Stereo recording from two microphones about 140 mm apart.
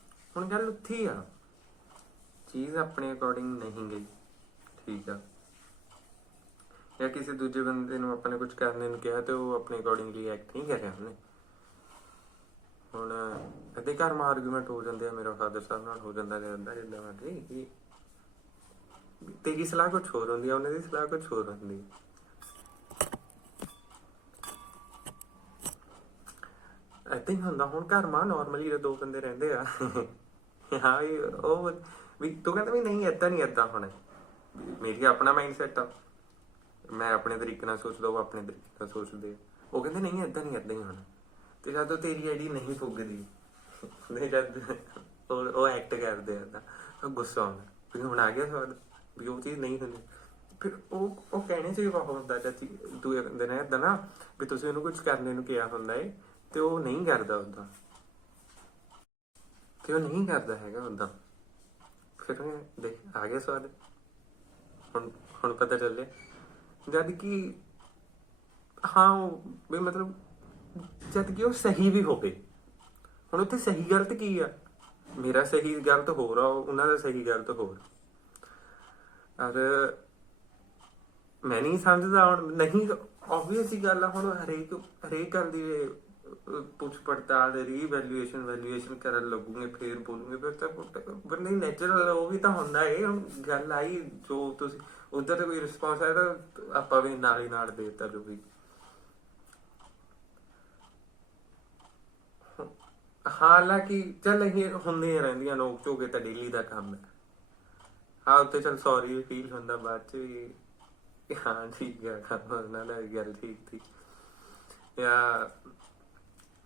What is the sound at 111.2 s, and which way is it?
Speech, 20° left (ahead or behind).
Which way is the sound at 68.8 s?
15° left (ahead or behind).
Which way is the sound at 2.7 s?
5° left (ahead or behind).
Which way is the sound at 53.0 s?
25° left (ahead or behind).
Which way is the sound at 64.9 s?
15° left (ahead or behind).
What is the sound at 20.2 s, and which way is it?
Speech, 15° left (ahead or behind).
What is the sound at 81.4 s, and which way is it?
A man's voice, 15° left (ahead or behind).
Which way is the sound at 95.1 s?
20° left (ahead or behind).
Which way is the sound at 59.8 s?
20° left (ahead or behind).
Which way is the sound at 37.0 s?
20° left (ahead or behind).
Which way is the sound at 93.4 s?
20° left (ahead or behind).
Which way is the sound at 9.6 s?
20° left (ahead or behind).